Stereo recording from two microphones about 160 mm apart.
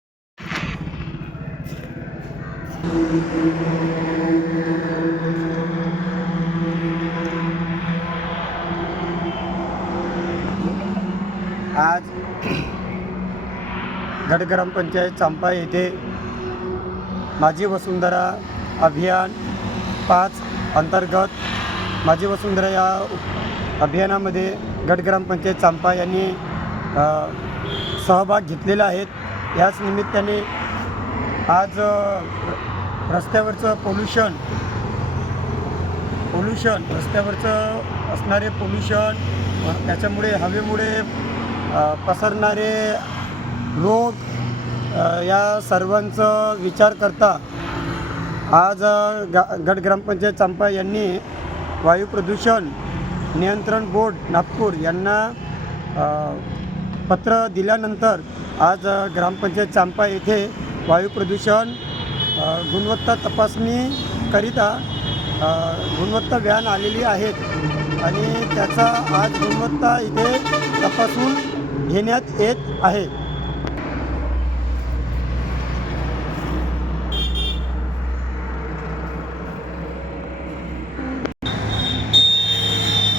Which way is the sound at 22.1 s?
50° right (ahead or behind).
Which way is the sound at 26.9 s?
25° right (ahead or behind).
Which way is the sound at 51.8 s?
20° right (ahead or behind).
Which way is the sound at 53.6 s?
20° right (ahead or behind).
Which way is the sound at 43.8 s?
25° right (ahead or behind).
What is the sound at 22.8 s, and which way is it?
Speech, 20° right (ahead or behind).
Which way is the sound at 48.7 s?
45° right (ahead or behind).